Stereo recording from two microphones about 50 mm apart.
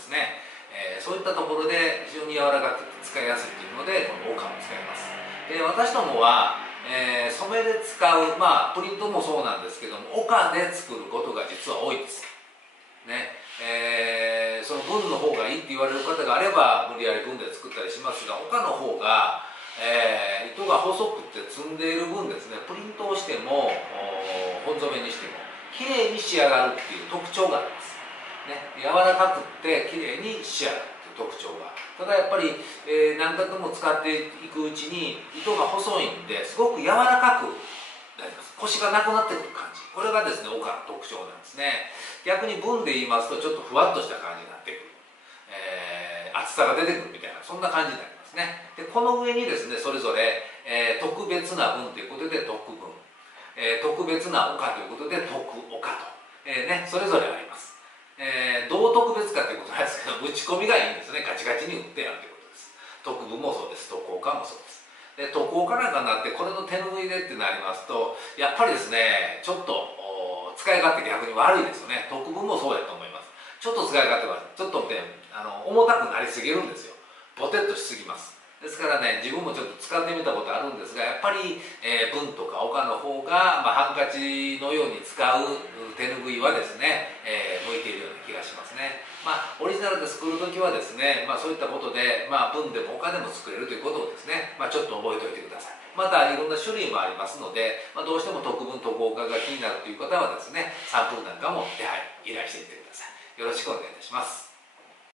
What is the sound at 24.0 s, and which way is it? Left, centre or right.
Music, centre.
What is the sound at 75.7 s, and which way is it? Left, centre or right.
Speech, centre.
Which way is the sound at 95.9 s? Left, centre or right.
Centre.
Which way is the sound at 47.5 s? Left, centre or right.
Right.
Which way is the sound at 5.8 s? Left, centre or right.
Right.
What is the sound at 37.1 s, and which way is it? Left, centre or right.
Speech, right.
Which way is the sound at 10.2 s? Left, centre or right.
Centre.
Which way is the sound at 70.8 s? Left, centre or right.
Centre.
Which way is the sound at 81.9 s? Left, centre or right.
Right.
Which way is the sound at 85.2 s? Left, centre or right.
Centre.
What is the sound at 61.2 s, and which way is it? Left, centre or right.
Speech, centre.